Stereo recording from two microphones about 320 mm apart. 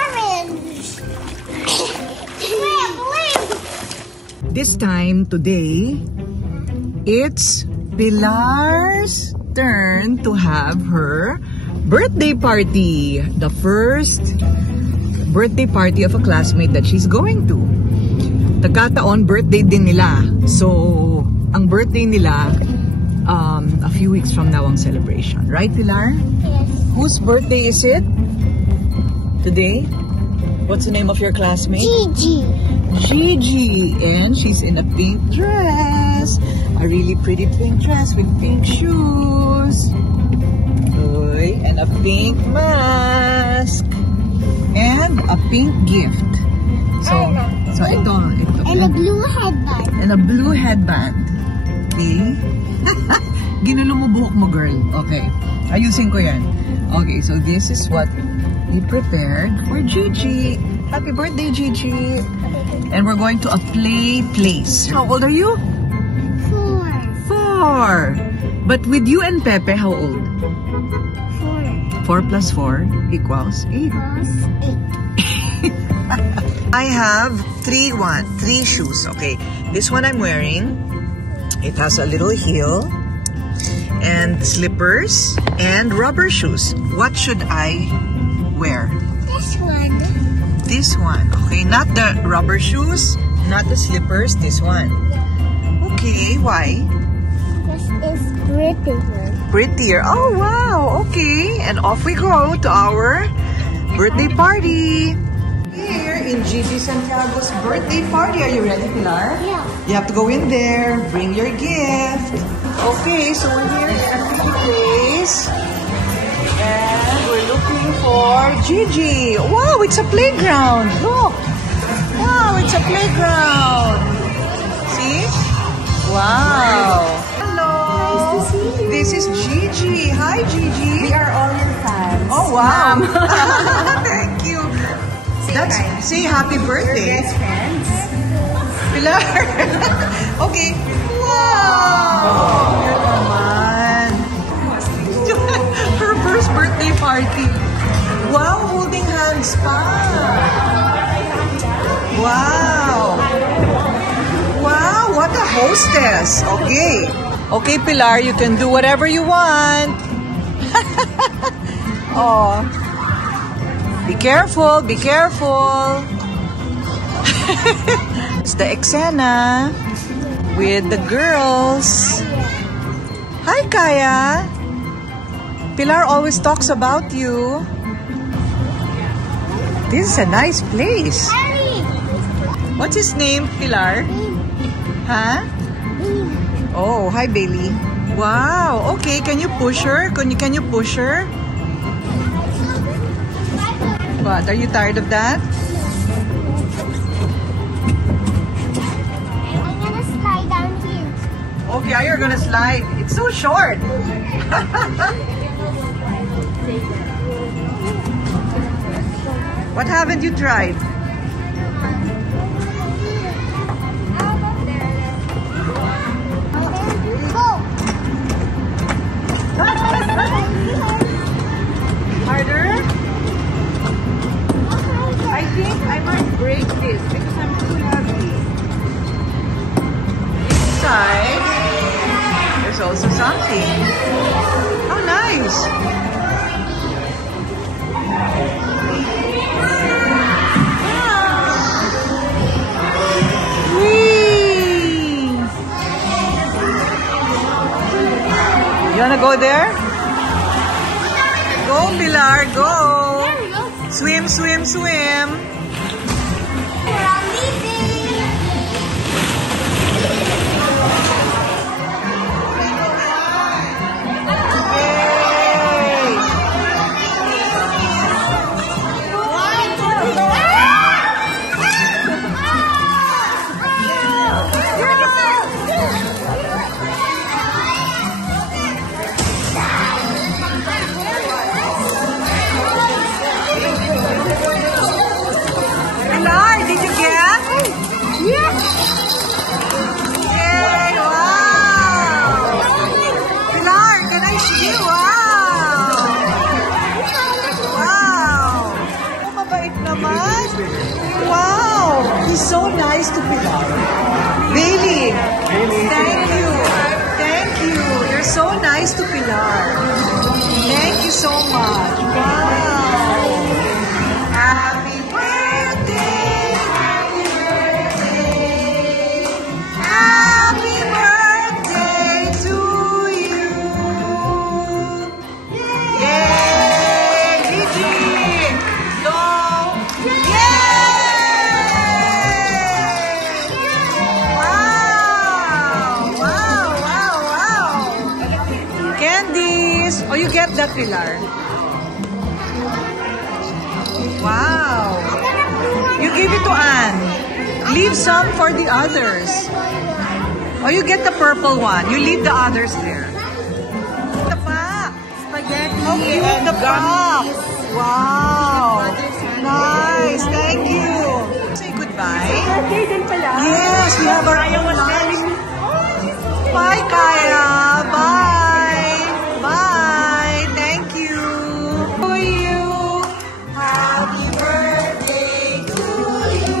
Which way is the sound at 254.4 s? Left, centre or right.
Centre.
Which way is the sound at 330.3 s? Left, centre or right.
Centre.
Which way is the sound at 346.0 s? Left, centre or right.
Centre.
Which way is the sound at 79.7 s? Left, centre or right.
Centre.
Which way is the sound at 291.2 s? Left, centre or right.
Centre.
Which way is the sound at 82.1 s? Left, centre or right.
Centre.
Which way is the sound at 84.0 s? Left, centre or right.
Centre.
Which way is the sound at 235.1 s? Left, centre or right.
Centre.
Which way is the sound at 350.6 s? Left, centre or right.
Centre.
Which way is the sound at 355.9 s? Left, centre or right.
Centre.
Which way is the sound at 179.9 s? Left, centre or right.
Centre.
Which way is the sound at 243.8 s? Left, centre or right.
Centre.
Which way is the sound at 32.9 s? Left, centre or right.
Centre.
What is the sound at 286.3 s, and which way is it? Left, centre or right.
Music, centre.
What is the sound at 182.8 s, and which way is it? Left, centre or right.
Speech, centre.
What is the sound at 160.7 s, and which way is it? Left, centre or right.
Music, centre.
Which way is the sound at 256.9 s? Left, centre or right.
Centre.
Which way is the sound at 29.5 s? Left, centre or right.
Centre.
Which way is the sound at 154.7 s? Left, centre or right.
Centre.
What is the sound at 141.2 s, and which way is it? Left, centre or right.
Baby cry, centre.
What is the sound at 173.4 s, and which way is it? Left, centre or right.
Speech, centre.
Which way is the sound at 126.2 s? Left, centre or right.
Centre.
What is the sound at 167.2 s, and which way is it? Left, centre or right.
Speech, centre.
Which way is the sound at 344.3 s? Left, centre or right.
Centre.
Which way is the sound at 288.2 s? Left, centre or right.
Centre.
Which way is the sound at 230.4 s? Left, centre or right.
Centre.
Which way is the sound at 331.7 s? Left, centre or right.
Centre.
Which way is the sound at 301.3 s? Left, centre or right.
Centre.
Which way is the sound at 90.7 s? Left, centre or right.
Centre.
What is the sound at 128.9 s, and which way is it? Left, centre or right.
Speech, centre.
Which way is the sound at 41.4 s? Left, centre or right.
Centre.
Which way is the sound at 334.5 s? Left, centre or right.
Centre.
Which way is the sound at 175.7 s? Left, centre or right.
Centre.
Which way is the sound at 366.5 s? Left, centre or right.
Centre.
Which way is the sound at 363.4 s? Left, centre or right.
Centre.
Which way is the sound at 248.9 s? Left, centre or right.
Centre.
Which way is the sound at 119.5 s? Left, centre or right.
Centre.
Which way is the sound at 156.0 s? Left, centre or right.
Centre.